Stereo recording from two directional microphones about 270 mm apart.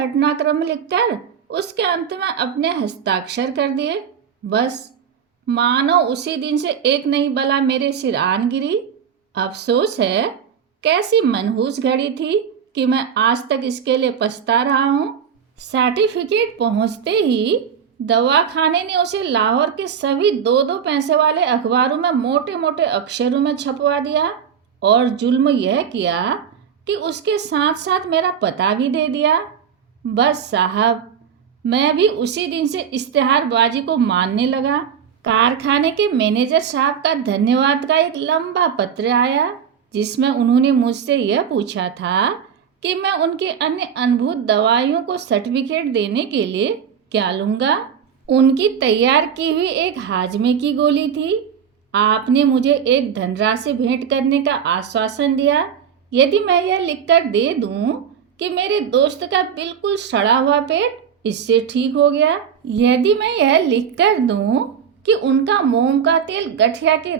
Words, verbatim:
घटनाक्रम लिखकर उसके अंत में अपने हस्ताक्षर कर दिए। बस मानो उसी दिन से एक नई बला मेरे सिर आन गिरी। अफसोस है, कैसी मनहूस घड़ी थी कि मैं आज तक इसके लिए पछता रहा हूँ। सर्टिफिकेट पहुँचते ही दवाखाने ने उसे लाहौर के सभी दो दो पैसे वाले अखबारों में मोटे मोटे अक्षरों में छपवा दिया और जुल्म यह किया कि उसके साथ साथ मेरा पता भी दे दिया। बस साहब, मैं भी उसी दिन से इश्तिहारबाजी को मानने लगा। कारखाने के मैनेजर साहब का धन्यवाद का एक लंबा पत्र आया जिसमें उन्होंने मुझसे यह पूछा था कि मैं उनके अन्य अनुभूत दवाइयों को सर्टिफिकेट देने के लिए क्या लूँगा। उनकी तैयार की हुई एक हाजमे की गोली थी। आपने मुझे एक धनराशि भेंट करने का आश्वासन दिया यदि मैं यह लिखकर दे दूं कि मेरे दोस्त का बिल्कुल सड़ा हुआ पेट इससे ठीक हो गया। यदि मैं यह लिखकर दूं कि उनका मोम का तेल गठिया के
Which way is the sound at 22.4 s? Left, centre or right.
Right.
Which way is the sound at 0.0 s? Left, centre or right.
Right.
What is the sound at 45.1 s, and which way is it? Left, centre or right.
A woman's voice, right.